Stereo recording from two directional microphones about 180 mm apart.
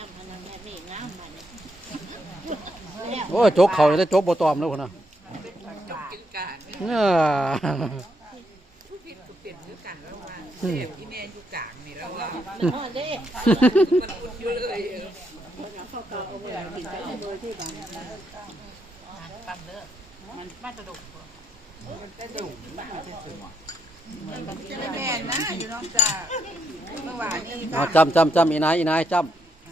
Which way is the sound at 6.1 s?
55° right (ahead or behind).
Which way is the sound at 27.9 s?
10° left (ahead or behind).